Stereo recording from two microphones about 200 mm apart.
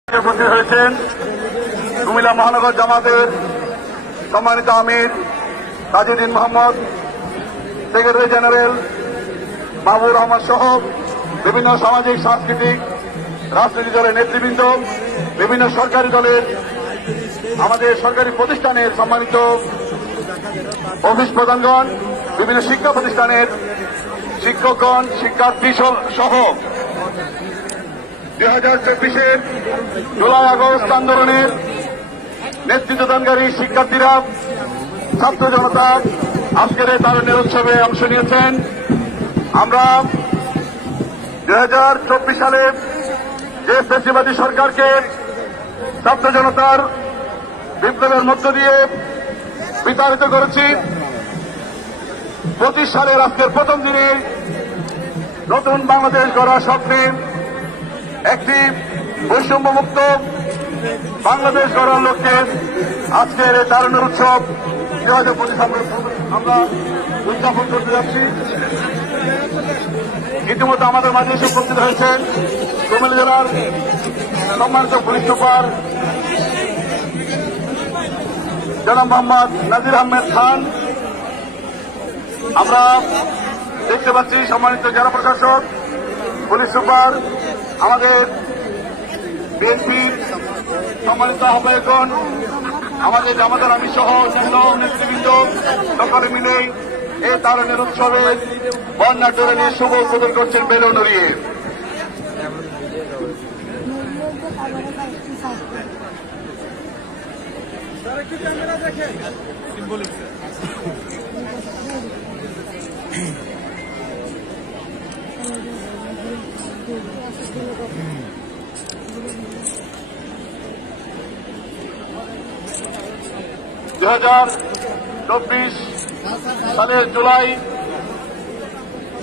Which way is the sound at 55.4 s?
15° left (ahead or behind).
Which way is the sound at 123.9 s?
25° left (ahead or behind).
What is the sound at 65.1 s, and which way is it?
Speech, 15° left (ahead or behind).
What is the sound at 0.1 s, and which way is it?
A man's voice, 10° left (ahead or behind).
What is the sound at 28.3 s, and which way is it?
A man's voice, 50° left (ahead or behind).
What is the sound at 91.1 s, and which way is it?
A man's voice, 20° left (ahead or behind).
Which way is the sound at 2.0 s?
10° left (ahead or behind).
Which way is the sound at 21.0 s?
20° left (ahead or behind).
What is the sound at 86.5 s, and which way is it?
A man's voice, 15° left (ahead or behind).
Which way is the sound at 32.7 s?
20° left (ahead or behind).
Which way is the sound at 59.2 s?
15° left (ahead or behind).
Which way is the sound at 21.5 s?
20° left (ahead or behind).